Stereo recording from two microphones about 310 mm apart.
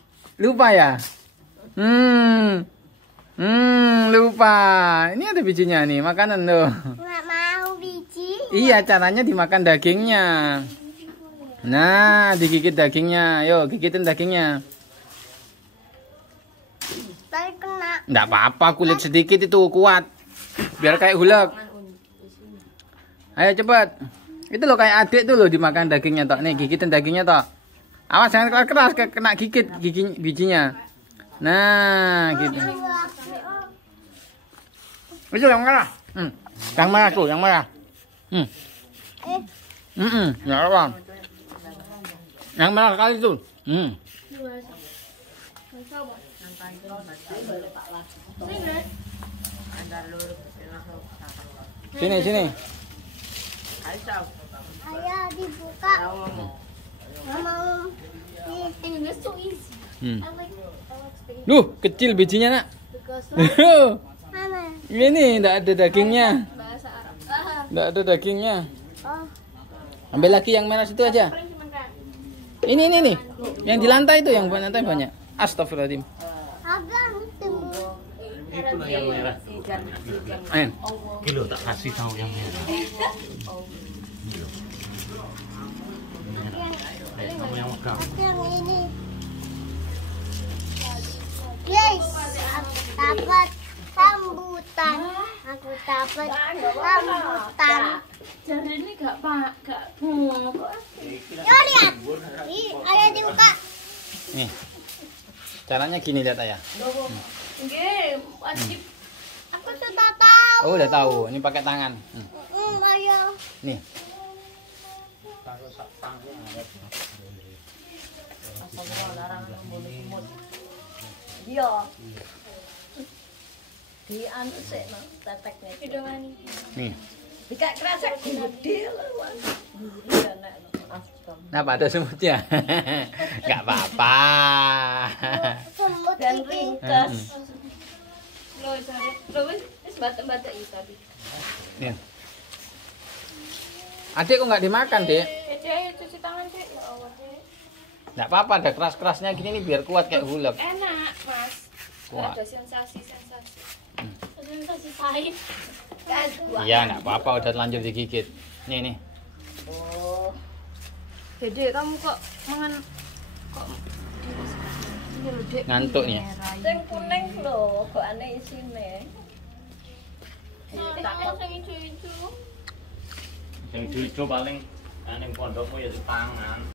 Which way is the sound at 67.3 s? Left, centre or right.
Centre.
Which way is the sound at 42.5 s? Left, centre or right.
Centre.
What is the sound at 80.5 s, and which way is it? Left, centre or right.
A woman's voice, centre.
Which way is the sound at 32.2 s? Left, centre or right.
Centre.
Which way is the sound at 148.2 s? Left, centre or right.
Centre.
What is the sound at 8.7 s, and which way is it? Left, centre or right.
Speech, centre.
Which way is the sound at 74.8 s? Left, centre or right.
Centre.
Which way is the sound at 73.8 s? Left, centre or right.
Right.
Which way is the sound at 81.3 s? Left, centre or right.
Right.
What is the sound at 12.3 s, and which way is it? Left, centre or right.
Speech, centre.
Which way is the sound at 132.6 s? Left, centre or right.
Centre.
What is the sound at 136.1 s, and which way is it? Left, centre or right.
Child singing, right.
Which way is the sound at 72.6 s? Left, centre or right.
Centre.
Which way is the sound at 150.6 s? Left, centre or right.
Right.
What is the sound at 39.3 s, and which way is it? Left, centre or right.
Speech, centre.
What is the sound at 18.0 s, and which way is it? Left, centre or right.
Speech, centre.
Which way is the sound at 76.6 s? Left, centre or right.
Centre.